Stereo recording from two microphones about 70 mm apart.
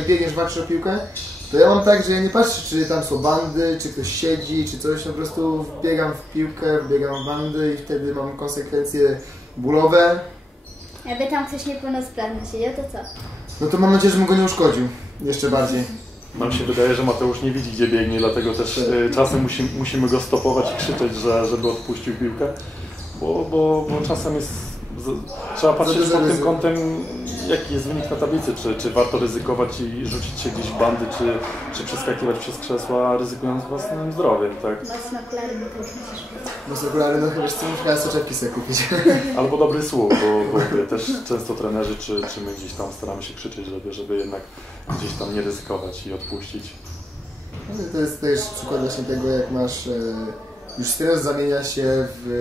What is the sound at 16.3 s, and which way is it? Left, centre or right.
Speech, centre.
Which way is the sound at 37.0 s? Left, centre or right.
Right.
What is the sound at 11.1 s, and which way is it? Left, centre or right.
A woman's voice, centre.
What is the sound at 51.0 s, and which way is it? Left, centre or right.
Speech, right.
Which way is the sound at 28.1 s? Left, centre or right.
Centre.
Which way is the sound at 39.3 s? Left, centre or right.
Centre.